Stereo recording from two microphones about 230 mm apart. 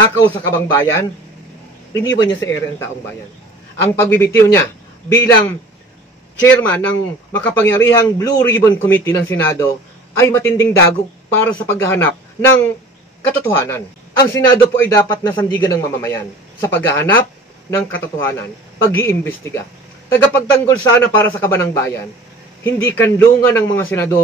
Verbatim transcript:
Nakaw sa kabang bayan, iniwan niya sa ere ang taong bayan. Ang pagbibitiw niya bilang chairman ng makapangyarihang Blue Ribbon Committee ng Senado ay matinding dagok para sa paghahanap ng katotohanan. Ang Senado po ay dapat na sandigan ng mamamayan sa paghahanap ng katotohanan, pag-iimbestiga. Tagapagtanggol sana para sa kaban ng bayan, hindi kanlungan ng mga senador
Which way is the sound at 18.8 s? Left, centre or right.
Centre.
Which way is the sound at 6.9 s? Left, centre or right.
Centre.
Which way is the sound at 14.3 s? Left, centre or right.
Centre.